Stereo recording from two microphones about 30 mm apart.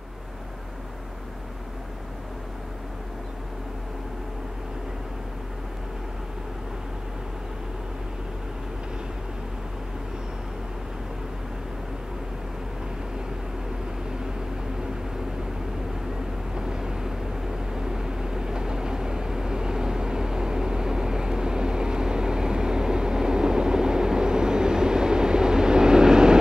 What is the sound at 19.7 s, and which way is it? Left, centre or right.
Vehicle, right.